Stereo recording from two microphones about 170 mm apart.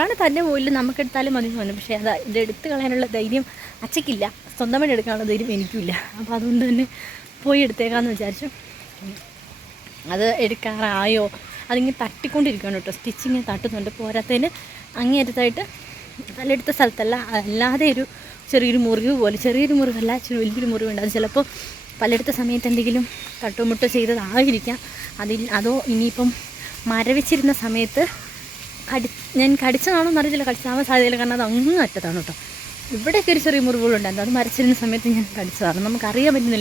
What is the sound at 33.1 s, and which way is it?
Speech, 15° left (ahead or behind).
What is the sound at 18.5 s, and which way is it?
Speech, 15° left (ahead or behind).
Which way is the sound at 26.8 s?
10° left (ahead or behind).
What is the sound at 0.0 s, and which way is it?
Speech, 10° left (ahead or behind).